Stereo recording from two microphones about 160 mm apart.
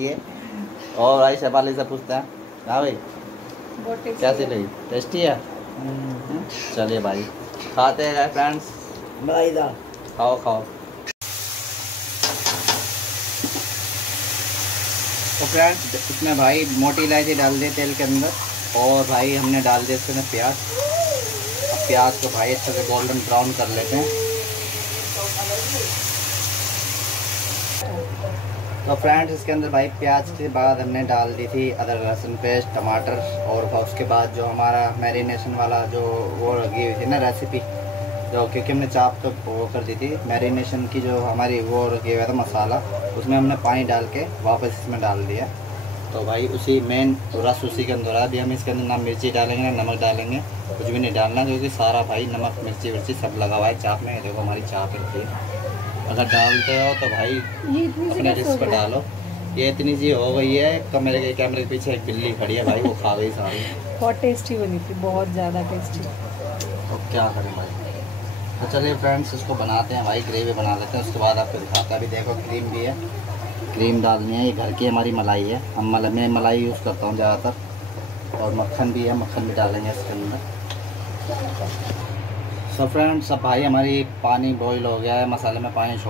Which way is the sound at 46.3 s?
35° right (ahead or behind).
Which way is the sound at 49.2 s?
50° right (ahead or behind).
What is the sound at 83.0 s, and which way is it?
Speech, 70° right (ahead or behind).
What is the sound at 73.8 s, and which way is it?
Speech, 60° right (ahead or behind).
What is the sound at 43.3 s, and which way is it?
Speech, 60° right (ahead or behind).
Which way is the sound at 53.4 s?
55° right (ahead or behind).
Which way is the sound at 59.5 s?
45° right (ahead or behind).